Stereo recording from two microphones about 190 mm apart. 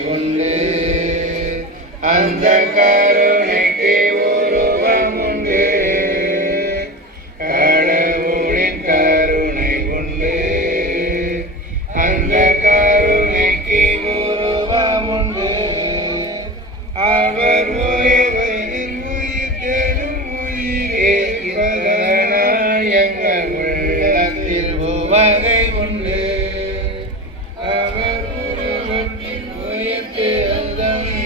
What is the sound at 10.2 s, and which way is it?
Choir, 45° right (ahead or behind).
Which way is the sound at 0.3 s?
35° right (ahead or behind).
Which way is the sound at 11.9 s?
45° right (ahead or behind).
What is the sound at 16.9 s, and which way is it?
Music, 30° right (ahead or behind).